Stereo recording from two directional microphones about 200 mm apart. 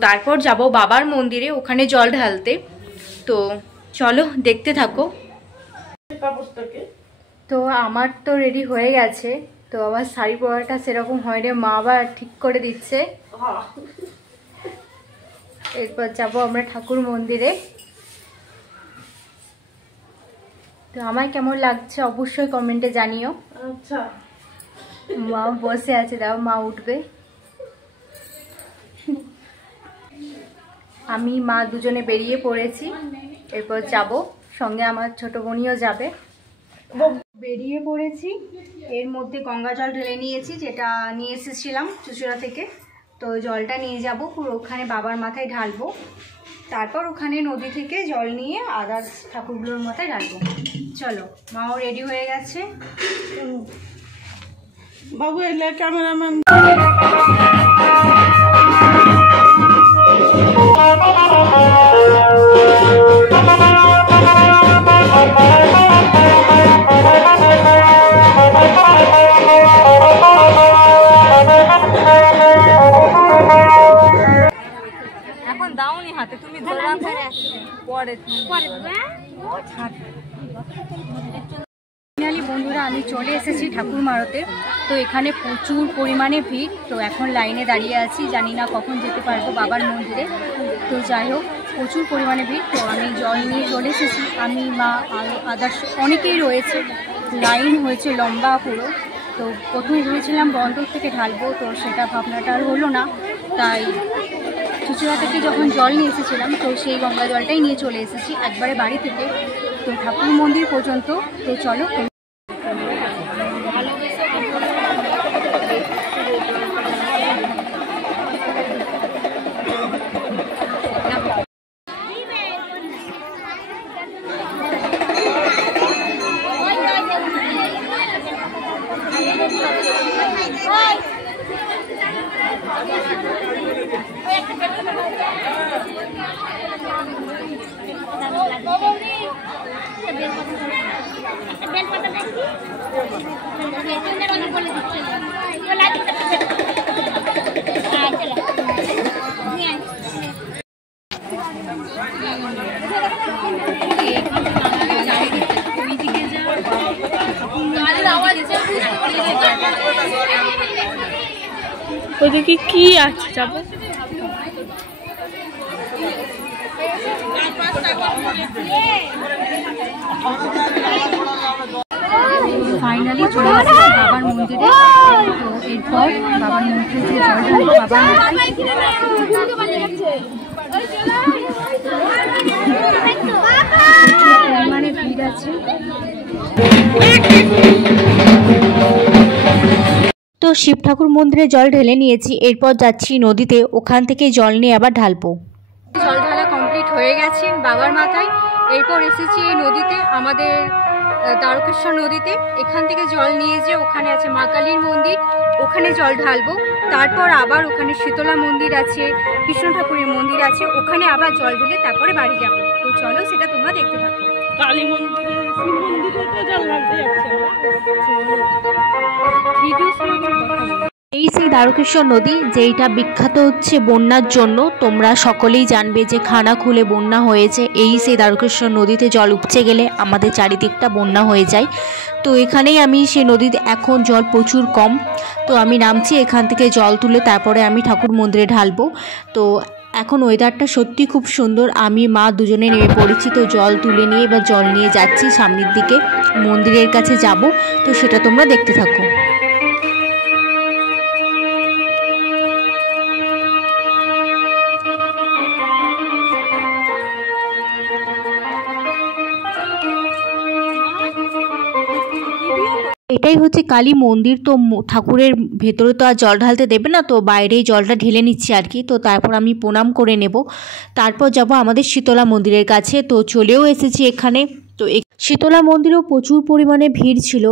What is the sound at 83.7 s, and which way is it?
A woman's voice, 5° right (ahead or behind).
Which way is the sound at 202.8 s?
Centre (ahead or behind).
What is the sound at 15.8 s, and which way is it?
A woman's voice, 20° right (ahead or behind).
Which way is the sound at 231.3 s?
50° right (ahead or behind).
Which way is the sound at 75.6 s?
5° left (ahead or behind).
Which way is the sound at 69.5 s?
35° left (ahead or behind).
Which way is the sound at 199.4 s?
55° right (ahead or behind).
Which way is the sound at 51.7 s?
5° left (ahead or behind).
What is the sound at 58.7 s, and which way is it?
Music, 5° left (ahead or behind).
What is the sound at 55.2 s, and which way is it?
A man's voice, 35° right (ahead or behind).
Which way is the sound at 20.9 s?
15° right (ahead or behind).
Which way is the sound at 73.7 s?
15° right (ahead or behind).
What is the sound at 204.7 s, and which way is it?
Speech, 55° right (ahead or behind).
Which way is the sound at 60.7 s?
30° left (ahead or behind).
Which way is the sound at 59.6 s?
20° right (ahead or behind).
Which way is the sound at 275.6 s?
40° right (ahead or behind).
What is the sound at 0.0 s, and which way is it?
A woman's voice, 5° right (ahead or behind).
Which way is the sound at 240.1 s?
35° right (ahead or behind).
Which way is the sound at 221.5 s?
50° right (ahead or behind).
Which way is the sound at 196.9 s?
Centre (ahead or behind).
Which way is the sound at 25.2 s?
15° right (ahead or behind).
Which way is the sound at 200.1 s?
5° right (ahead or behind).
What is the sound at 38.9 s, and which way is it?
A woman's voice, 10° left (ahead or behind).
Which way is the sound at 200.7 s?
50° right (ahead or behind).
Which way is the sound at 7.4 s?
15° right (ahead or behind).